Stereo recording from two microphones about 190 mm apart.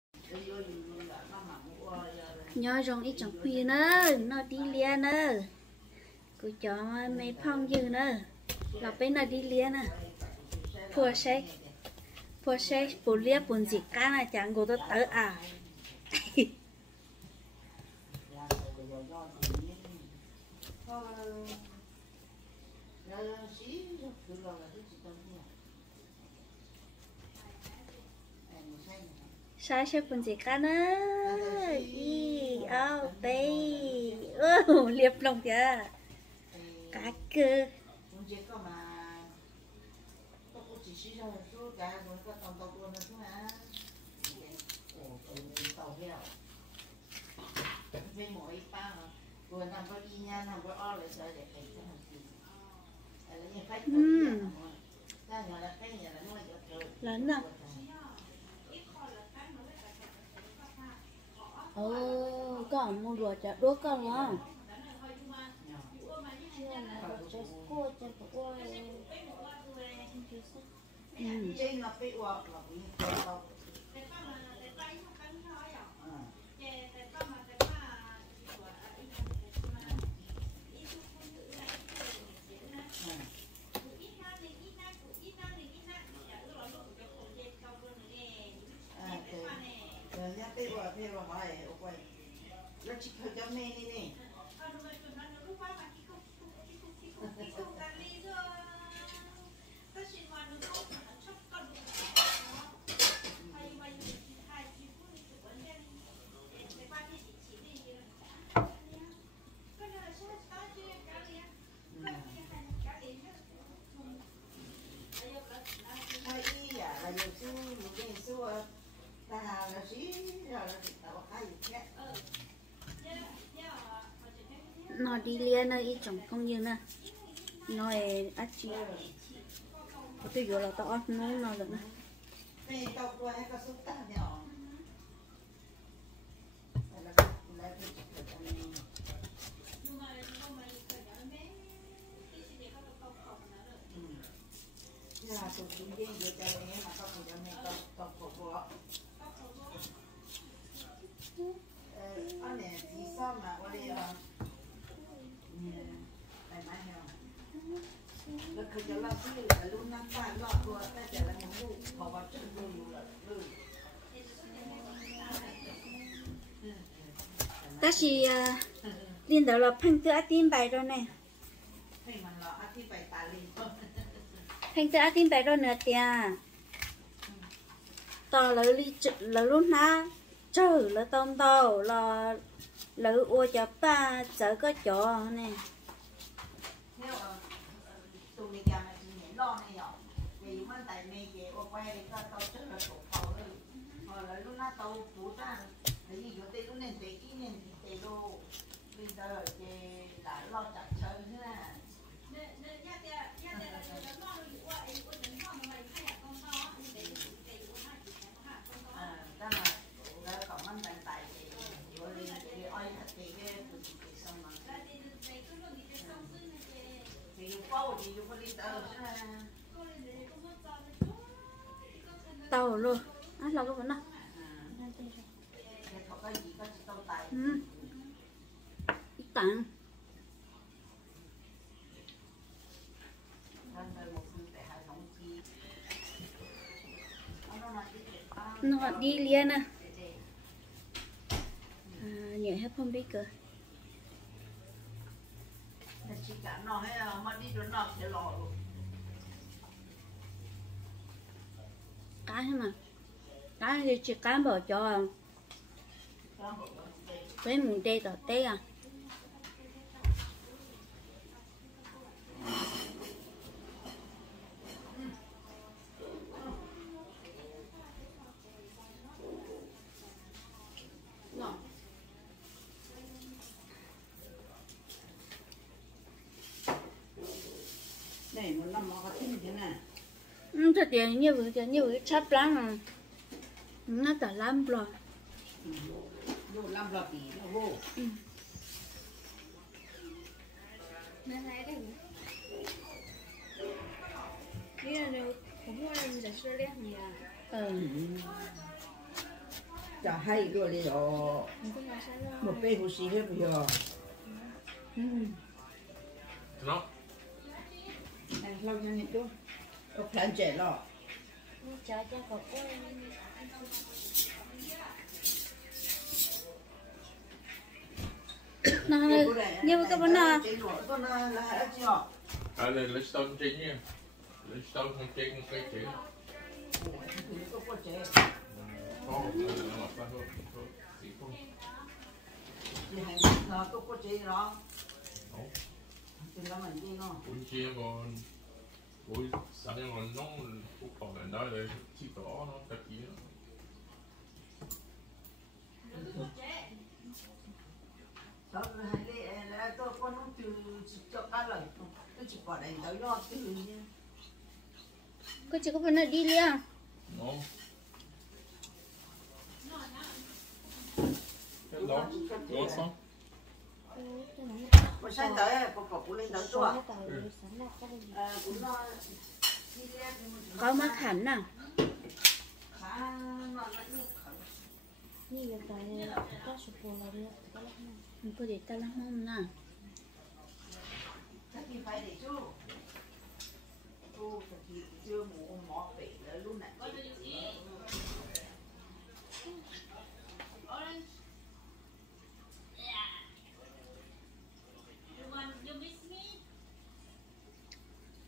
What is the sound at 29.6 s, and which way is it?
A woman's voice, centre (ahead or behind).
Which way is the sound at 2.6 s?
5° right (ahead or behind).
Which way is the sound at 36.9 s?
5° right (ahead or behind).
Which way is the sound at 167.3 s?
15° left (ahead or behind).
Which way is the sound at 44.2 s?
5° right (ahead or behind).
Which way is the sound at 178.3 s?
15° left (ahead or behind).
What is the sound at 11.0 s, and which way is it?
A woman's voice, 5° right (ahead or behind).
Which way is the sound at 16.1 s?
5° right (ahead or behind).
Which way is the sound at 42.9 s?
Centre (ahead or behind).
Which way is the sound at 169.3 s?
15° left (ahead or behind).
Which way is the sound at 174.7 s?
10° left (ahead or behind).